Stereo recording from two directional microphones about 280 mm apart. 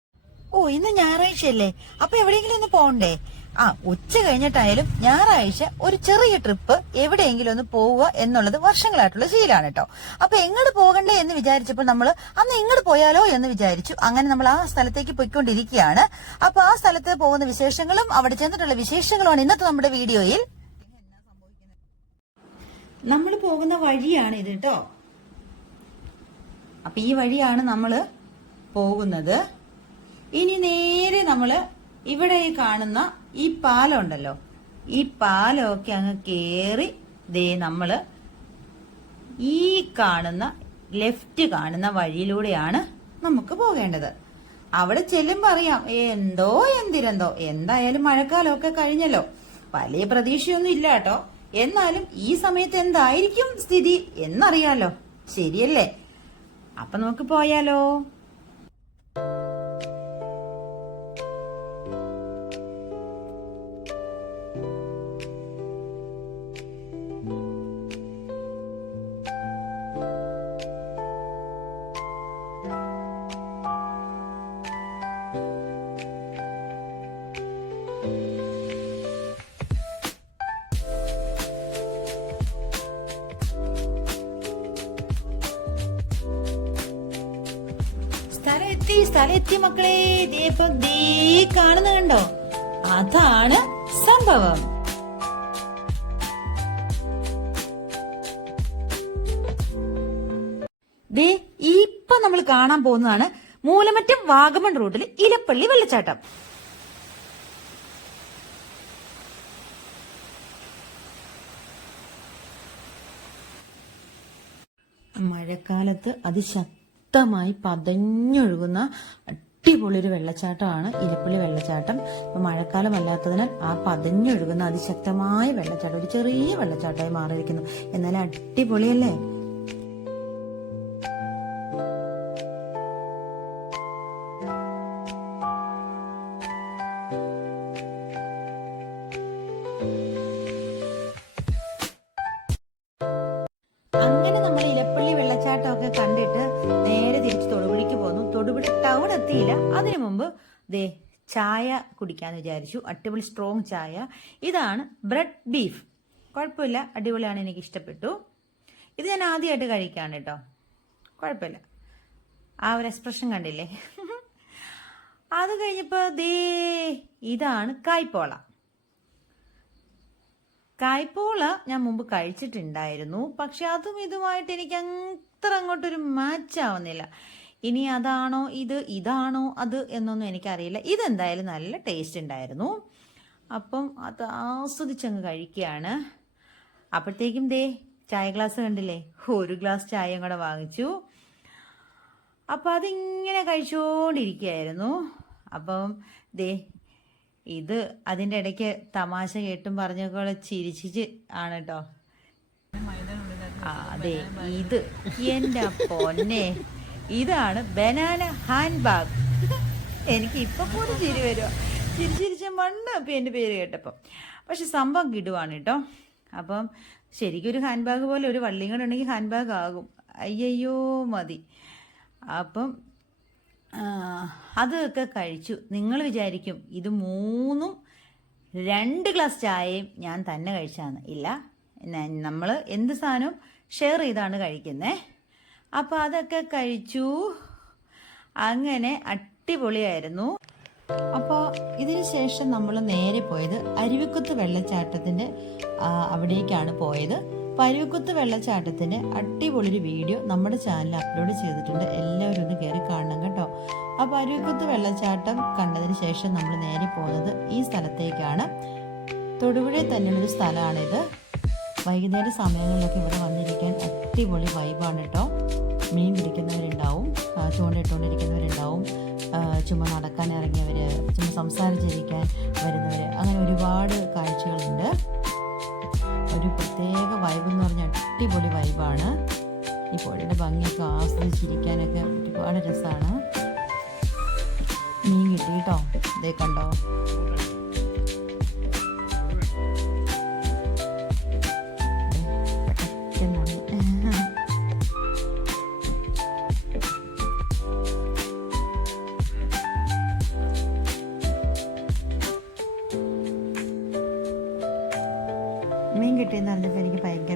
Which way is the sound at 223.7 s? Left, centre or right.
Centre.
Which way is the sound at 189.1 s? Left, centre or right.
Centre.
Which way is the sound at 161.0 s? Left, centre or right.
Centre.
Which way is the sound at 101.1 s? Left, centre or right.
Centre.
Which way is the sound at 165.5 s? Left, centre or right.
Centre.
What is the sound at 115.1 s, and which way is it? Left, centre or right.
A woman's voice, right.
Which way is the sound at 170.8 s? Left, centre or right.
Centre.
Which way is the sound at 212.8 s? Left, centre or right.
Centre.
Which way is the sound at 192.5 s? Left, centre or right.
Centre.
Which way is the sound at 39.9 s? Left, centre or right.
Centre.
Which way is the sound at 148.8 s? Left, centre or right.
Centre.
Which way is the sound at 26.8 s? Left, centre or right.
Centre.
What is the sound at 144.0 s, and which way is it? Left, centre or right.
Music, centre.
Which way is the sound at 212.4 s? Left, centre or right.
Centre.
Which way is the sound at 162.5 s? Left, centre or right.
Centre.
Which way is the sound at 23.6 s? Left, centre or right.
Right.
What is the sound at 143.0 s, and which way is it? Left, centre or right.
Music, centre.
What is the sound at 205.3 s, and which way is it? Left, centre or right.
A woman's voice, centre.